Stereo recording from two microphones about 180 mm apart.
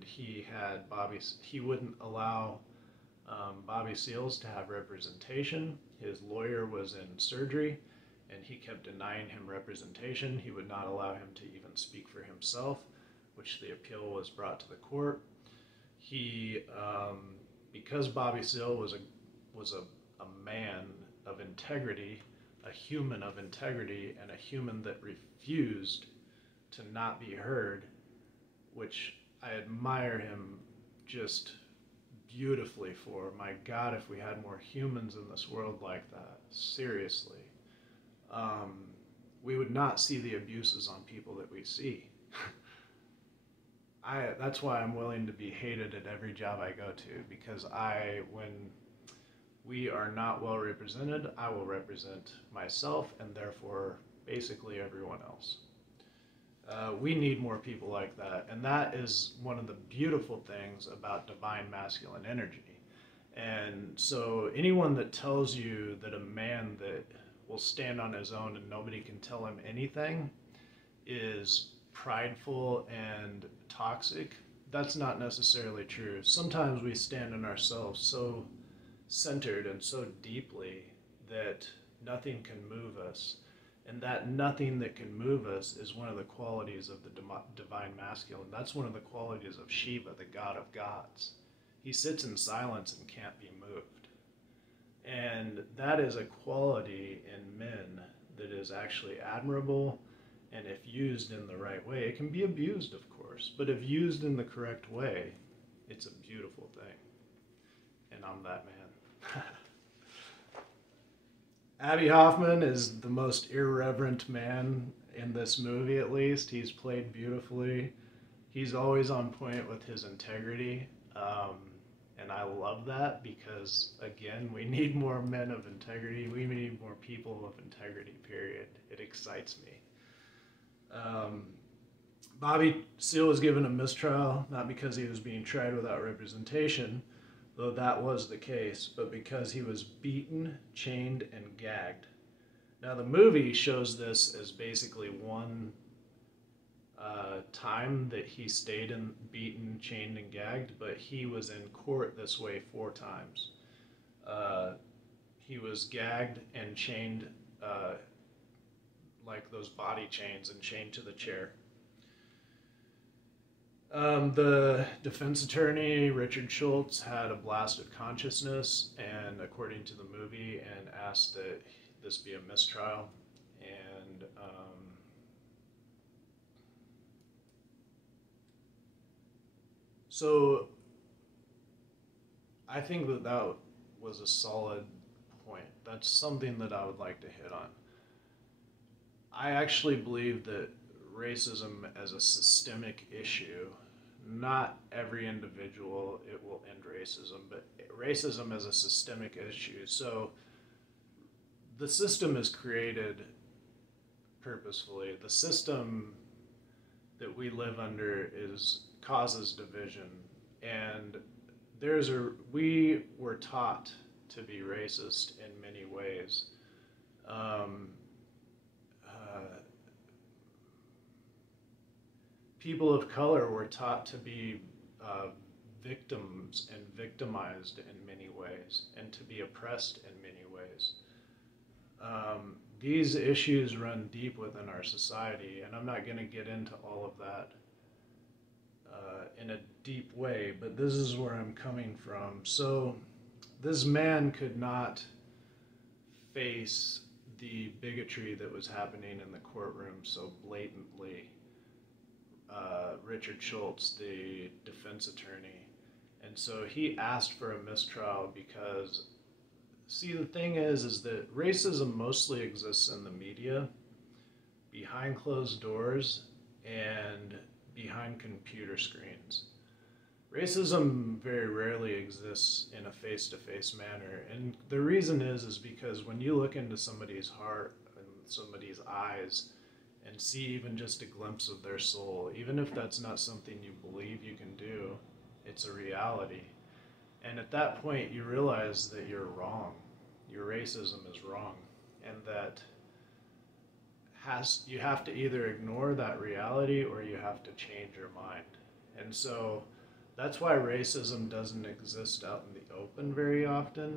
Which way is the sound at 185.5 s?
5° left (ahead or behind).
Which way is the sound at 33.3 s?
5° left (ahead or behind).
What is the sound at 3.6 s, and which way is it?
Speech, 5° left (ahead or behind).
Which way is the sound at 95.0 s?
5° left (ahead or behind).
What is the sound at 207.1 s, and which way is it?
Speech, 5° left (ahead or behind).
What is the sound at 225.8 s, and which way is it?
Speech, 5° left (ahead or behind).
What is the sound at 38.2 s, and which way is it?
Speech, 5° left (ahead or behind).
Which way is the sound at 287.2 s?
5° left (ahead or behind).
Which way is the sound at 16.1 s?
5° left (ahead or behind).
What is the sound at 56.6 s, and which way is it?
Speech, centre (ahead or behind).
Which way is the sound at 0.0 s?
5° left (ahead or behind).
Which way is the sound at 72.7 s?
5° left (ahead or behind).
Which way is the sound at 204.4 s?
5° left (ahead or behind).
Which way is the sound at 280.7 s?
5° left (ahead or behind).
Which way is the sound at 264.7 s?
5° left (ahead or behind).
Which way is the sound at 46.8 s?
Centre (ahead or behind).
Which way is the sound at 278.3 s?
5° left (ahead or behind).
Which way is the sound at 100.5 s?
5° left (ahead or behind).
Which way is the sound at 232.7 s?
5° left (ahead or behind).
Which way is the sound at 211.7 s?
5° left (ahead or behind).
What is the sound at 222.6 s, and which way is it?
Speech, 5° left (ahead or behind).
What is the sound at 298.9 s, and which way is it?
Speech, 5° left (ahead or behind).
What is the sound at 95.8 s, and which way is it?
Speech, 5° left (ahead or behind).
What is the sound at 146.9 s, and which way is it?
A man's voice, 5° left (ahead or behind).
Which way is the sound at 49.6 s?
5° left (ahead or behind).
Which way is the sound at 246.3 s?
5° left (ahead or behind).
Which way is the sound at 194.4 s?
Centre (ahead or behind).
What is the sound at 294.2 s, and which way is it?
Speech, 5° left (ahead or behind).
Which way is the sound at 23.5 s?
5° left (ahead or behind).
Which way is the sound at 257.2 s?
5° left (ahead or behind).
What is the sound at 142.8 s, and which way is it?
A man's voice, centre (ahead or behind).